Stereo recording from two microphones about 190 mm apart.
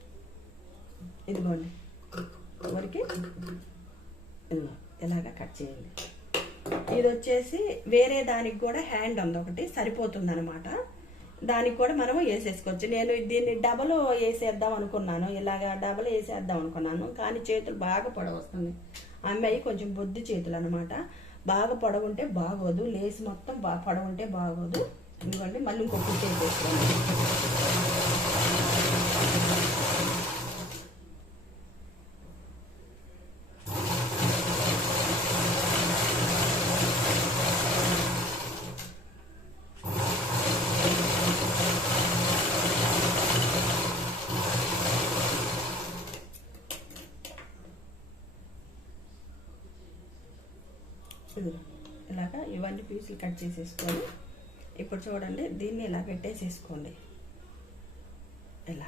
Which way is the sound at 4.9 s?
30° left (ahead or behind).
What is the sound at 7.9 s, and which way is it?
A woman's voice, 40° left (ahead or behind).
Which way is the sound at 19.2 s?
35° left (ahead or behind).